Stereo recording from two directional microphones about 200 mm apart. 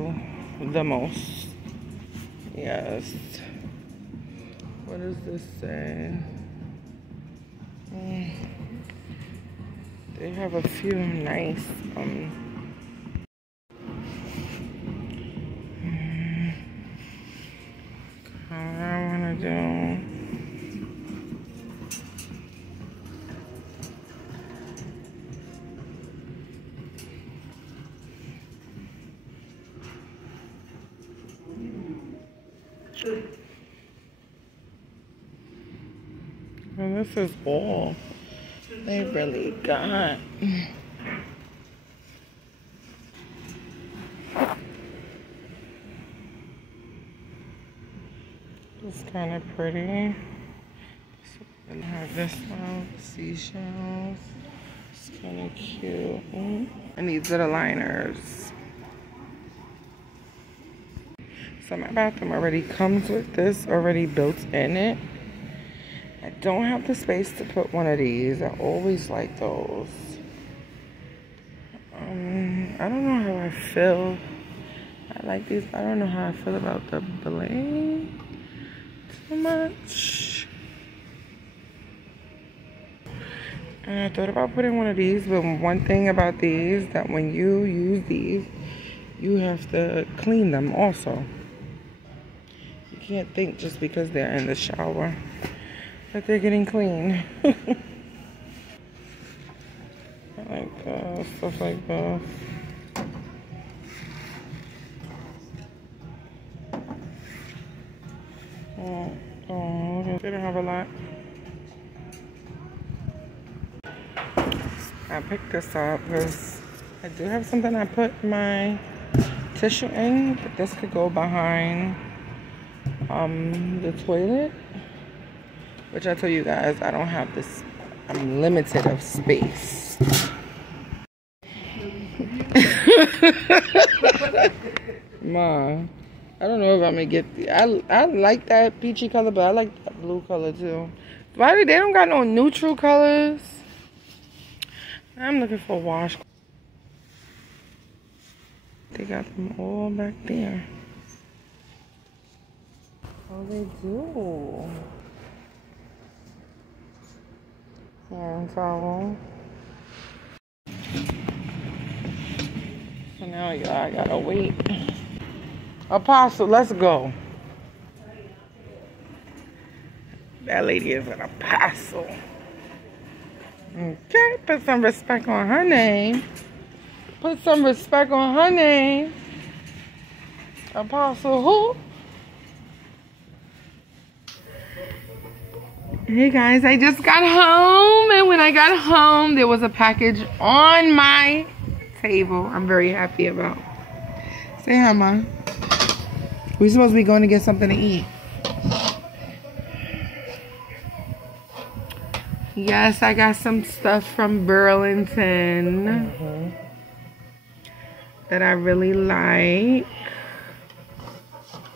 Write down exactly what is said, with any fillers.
the most. Yes. What does this say? Mm. They have a few nice um I wanna do and this is all they really got. It's kind of pretty. I have this one, seashells. It's kind of cute. And these are the liners. So my bathroom already comes with this already built in it. I don't have the space to put one of these. I always like those. Um, I don't know how I feel. I like these. I don't know how I feel about the bling too much. And I thought about putting one of these, but one thing about these, that when you use these, you have to clean them also. You can't think just because they're in the shower that they're getting clean. I like that, stuff like that. Oh, oh, they don't have a lot. I picked this up because I do have something I put my tissue in, but this could go behind um, the toilet. Which I told you guys, I don't have this, I'm limited of space. Ma, I don't know if I'm gonna get the, I, I like that peachy color, but I like that blue color too. Why they don't got no neutral colors? I'm looking for a wash. They got them all back there. Oh, they do. Hand towel. So now yeah, I gotta wait. Apostle, let's go. That lady is an apostle. Okay, put some respect on her name. Put some respect on her name. Apostle who? Hey guys, I just got home, and when I got home, there was a package on my table. I'm very happy about. Say hi, Ma. We're supposed to be going to get something to eat. Yes, I got some stuff from Burlington mm-hmm. that I really like.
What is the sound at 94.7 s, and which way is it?
Speech, 5° left (ahead or behind).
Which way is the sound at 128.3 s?
20° left (ahead or behind).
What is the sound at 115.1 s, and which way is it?
Speech, 5° left (ahead or behind).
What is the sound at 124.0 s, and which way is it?
Speech, 25° left (ahead or behind).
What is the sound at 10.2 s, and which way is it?
Speech, 5° left (ahead or behind).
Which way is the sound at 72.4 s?
10° left (ahead or behind).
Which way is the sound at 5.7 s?
15° left (ahead or behind).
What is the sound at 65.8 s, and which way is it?
Vehicle, 15° left (ahead or behind).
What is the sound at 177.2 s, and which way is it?
A woman's voice, 20° left (ahead or behind).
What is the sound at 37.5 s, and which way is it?
Speech, 35° left (ahead or behind).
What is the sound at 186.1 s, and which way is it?
A woman's voice, 10° left (ahead or behind).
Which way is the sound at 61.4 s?
10° left (ahead or behind).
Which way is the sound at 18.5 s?
10° left (ahead or behind).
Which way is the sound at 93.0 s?
35° left (ahead or behind).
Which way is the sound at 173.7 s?
15° left (ahead or behind).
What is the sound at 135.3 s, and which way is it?
Speech, 55° left (ahead or behind).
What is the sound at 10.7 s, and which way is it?
Speech, 15° left (ahead or behind).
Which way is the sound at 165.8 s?
20° left (ahead or behind).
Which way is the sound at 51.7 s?
10° left (ahead or behind).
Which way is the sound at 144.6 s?
5° left (ahead or behind).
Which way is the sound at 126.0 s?
15° left (ahead or behind).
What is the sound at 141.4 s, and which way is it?
Speech, 10° left (ahead or behind).